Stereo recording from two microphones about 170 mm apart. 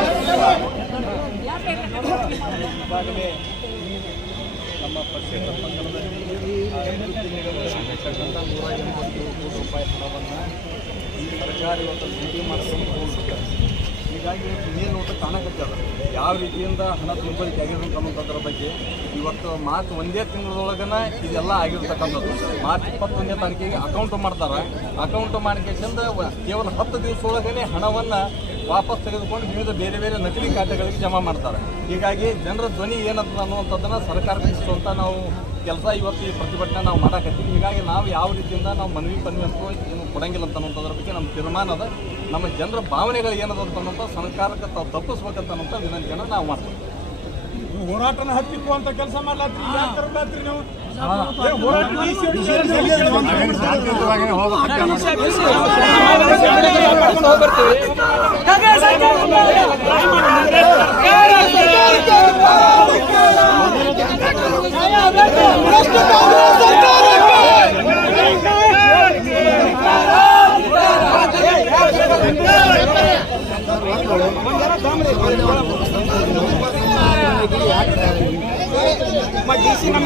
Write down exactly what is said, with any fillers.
ನಮ್ಮ ಪಕ್ಷದ ಮಂಗಲದಲ್ಲಿ ನೀಡತಕ್ಕಂಥ ನೂರ ಎಂಬತ್ತು ಕೋಟಿ ರೂಪಾಯಿ ಹಣವನ್ನು ಸರ್ಕಾರ ಇವತ್ತು ಲೂಟಿ ಮಾಡಿಕೊಂಡು ಹೋಗ್ಬಿಟ್ಟಿದ್ದಾರೆ. ಹೀಗಾಗಿ ಮೇಲ್ ನೋಟ ಕಾಣಕತ್ತದ ಯಾವ ರೀತಿಯಿಂದ ಹಣ ದುರ್ಬಳಕೆ ಆಗಿರ್ತಕ್ಕಂಥದ್ರ ಬಗ್ಗೆ ಇವತ್ತು ಮಾರ್ಚ್ ಒಂದೇ ತಿಂಗಳೊಳಗನ ಇದೆಲ್ಲ ಆಗಿರ್ತಕ್ಕಂಥದ್ದು. ಮಾರ್ಚ್ ಇಪ್ಪತ್ತೊಂದನೇ ತಾರೀಕಿಗೆ ಅಕೌಂಟ್ ಮಾಡ್ತಾರೆ. ಅಕೌಂಟ್ ಮಾಡಿಕೆಂದ ಕೇವಲ ಹತ್ತು ದಿವಸದೊಳಗನೆ ಹಣವನ್ನು ವಾಪಸ್ ತೆಗೆದುಕೊಂಡು ವಿವಿಧ ಬೇರೆ ಬೇರೆ ನಕಲಿ ಖಾತೆಗಳಿಗೆ ಜಮಾ ಮಾಡ್ತಾರೆ. ಹೀಗಾಗಿ ಜನರ ಧ್ವನಿ ಏನಂತ ಅನ್ನುವಂಥದ್ದನ್ನು ಸರ್ಕಾರಕ್ಕೆ ಇಸುವಂಥ ನಾವು ಕೆಲಸ ಇವತ್ತು ಈ ಪ್ರತಿಭಟನೆ ನಾವು ಮಾಡಕತ್ತೀವಿ. ಹೀಗಾಗಿ ನಾವು ಯಾವ ರೀತಿಯಿಂದ ನಾವು ಮನವಿ ಪನ್ವಿ ಅಂತೂ ಏನು ಕೊಡಂಗಿಲ್ಲ ಅಂತ ಅನ್ನೋದ್ರ ಬಗ್ಗೆ ನಮ್ಮ ತೀರ್ಮಾನ ಅದ. ನಮ್ಮ ಜನರ ಭಾವನೆಗಳು ಏನದ ಅಂತ ಅನ್ನೋಂಥ ಸರ್ಕಾರಕ್ಕೆ ತಾವು ತಪ್ಪಿಸ್ಬೇಕಂತ ಅನ್ನೋಂಥ ವಿನಂತಿಯನ್ನು ನಾವು ಮಾಡ್ತೀವಿ. ಹೋರಾಟನ ಹತ್ತಿಕ್ಕುವಂತ ಕೆಲಸ ಮಾಡ್ಲಾತ್ರಿ ನೀವು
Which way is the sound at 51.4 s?
30° left (ahead or behind).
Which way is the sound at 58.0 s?
10° right (ahead or behind).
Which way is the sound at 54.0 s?
10° right (ahead or behind).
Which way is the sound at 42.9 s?
10° left (ahead or behind).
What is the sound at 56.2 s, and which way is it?
A man's voice, 35° left (ahead or behind).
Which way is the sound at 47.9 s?
35° left (ahead or behind).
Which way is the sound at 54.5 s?
Centre (ahead or behind).